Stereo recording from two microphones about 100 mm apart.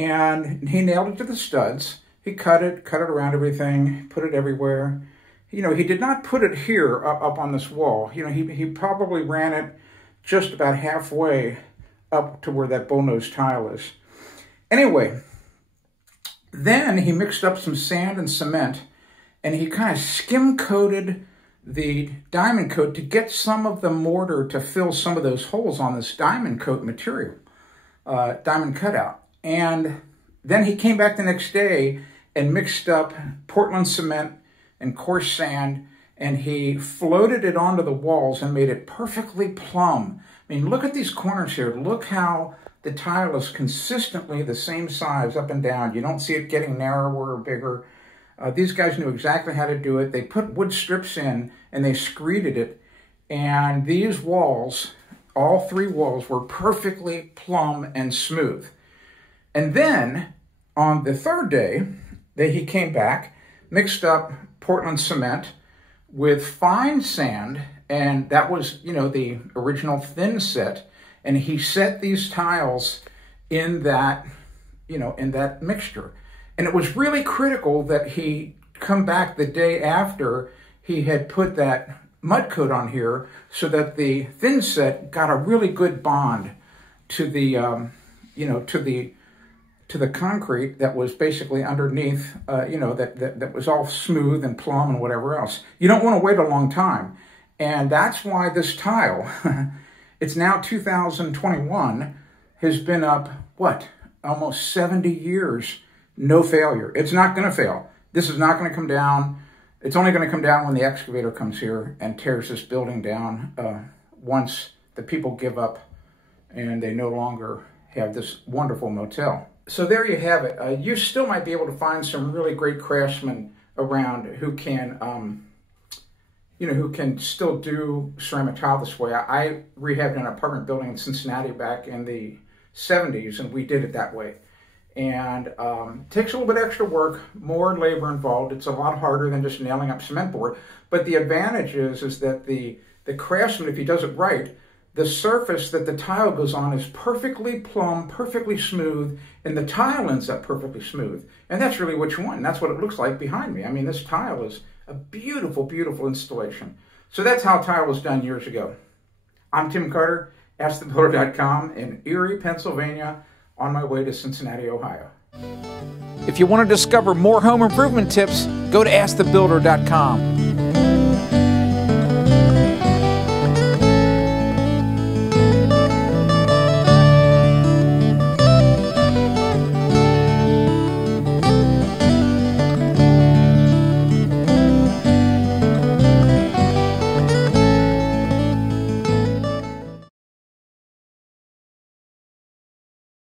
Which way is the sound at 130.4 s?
10° left (ahead or behind).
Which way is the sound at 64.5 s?
15° right (ahead or behind).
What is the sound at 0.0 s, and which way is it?
Speech, 25° right (ahead or behind).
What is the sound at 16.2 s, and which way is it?
Speech, 20° right (ahead or behind).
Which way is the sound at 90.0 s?
20° right (ahead or behind).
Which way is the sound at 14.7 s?
20° right (ahead or behind).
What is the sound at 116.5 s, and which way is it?
Speech, 10° right (ahead or behind).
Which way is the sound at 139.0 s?
15° left (ahead or behind).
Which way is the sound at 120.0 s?
20° left (ahead or behind).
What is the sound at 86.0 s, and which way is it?
Speech, 25° right (ahead or behind).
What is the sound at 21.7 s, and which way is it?
Speech, 20° right (ahead or behind).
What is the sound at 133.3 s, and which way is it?
Speech, 20° left (ahead or behind).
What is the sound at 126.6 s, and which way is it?
Speech, 15° left (ahead or behind).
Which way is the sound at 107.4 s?
20° right (ahead or behind).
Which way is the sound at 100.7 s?
30° right (ahead or behind).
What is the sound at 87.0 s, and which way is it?
Speech, 15° right (ahead or behind).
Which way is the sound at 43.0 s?
20° right (ahead or behind).